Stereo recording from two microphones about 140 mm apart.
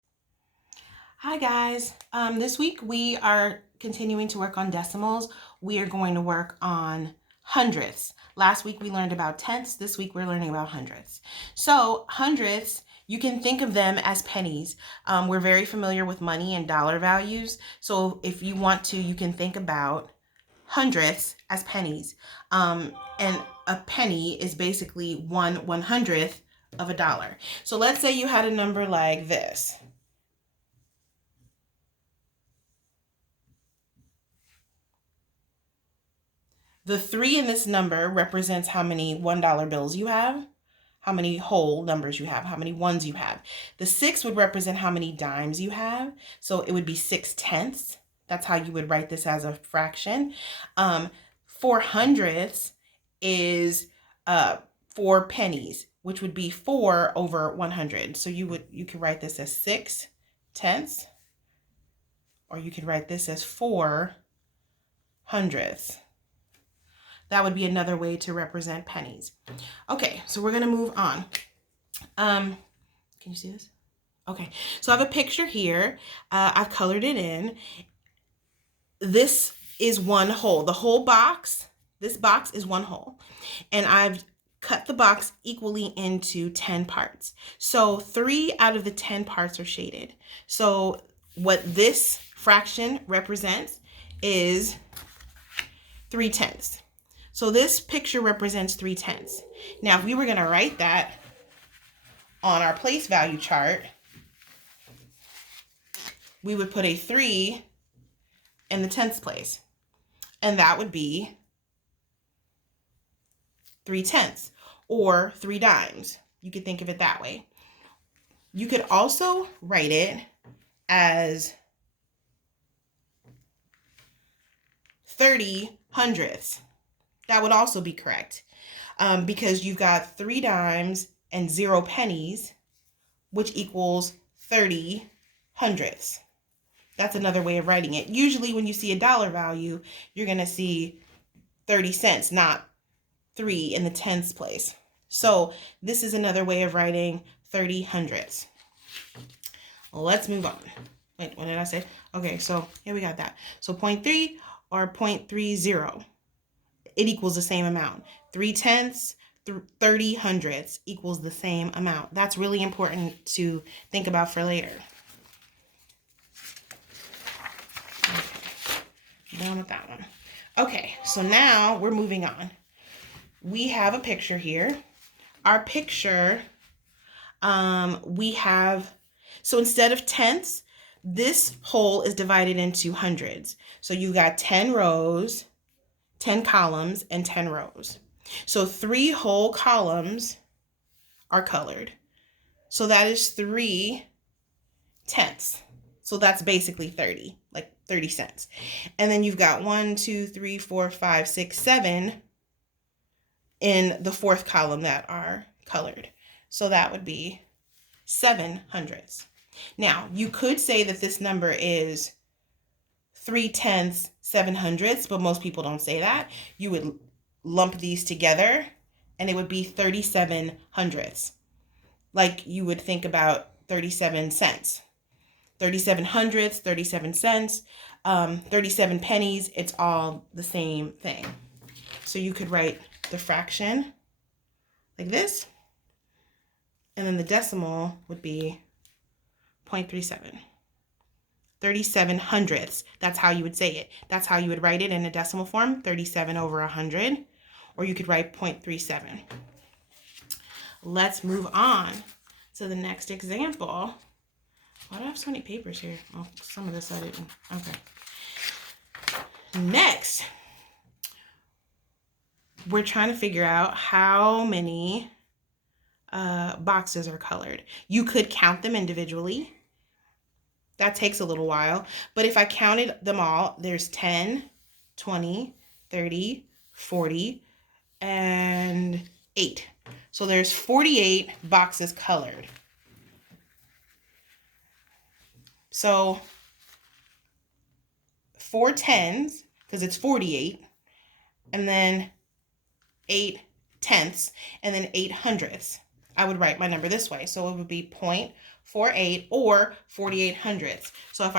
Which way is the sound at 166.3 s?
20° right (ahead or behind).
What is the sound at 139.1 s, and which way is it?
Speech, 50° right (ahead or behind).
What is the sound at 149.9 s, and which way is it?
A woman's voice, 60° right (ahead or behind).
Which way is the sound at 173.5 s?
60° right (ahead or behind).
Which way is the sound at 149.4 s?
60° right (ahead or behind).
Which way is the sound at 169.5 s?
80° right.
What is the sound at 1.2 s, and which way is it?
A woman's voice, 45° right (ahead or behind).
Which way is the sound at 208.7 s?
45° right (ahead or behind).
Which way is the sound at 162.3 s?
65° right (ahead or behind).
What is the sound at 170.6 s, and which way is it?
Speech, 70° right (ahead or behind).